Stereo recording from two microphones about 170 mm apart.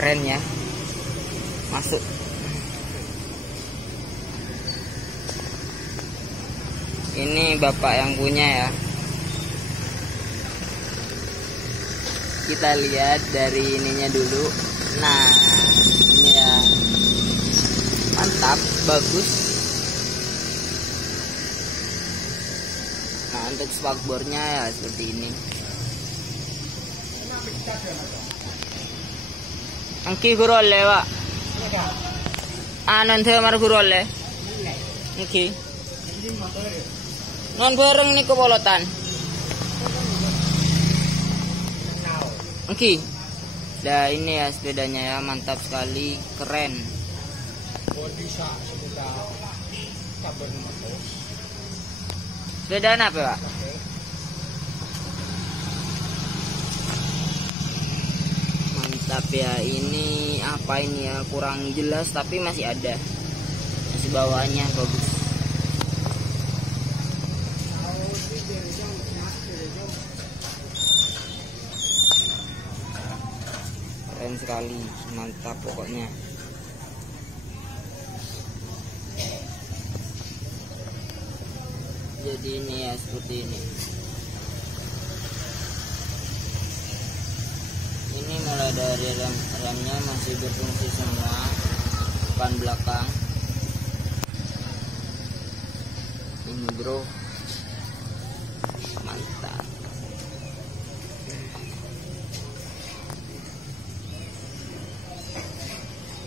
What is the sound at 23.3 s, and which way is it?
Speech, 20° right (ahead or behind).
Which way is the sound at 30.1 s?
15° right (ahead or behind).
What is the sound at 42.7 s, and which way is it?
Speech, centre (ahead or behind).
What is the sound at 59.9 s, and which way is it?
Speech, 20° right (ahead or behind).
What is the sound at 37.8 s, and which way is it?
A man's voice, 30° right (ahead or behind).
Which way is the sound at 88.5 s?
20° right (ahead or behind).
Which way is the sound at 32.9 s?
15° right (ahead or behind).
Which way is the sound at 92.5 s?
Centre (ahead or behind).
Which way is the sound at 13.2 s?
Centre (ahead or behind).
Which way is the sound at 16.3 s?
20° right (ahead or behind).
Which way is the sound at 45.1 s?
5° right (ahead or behind).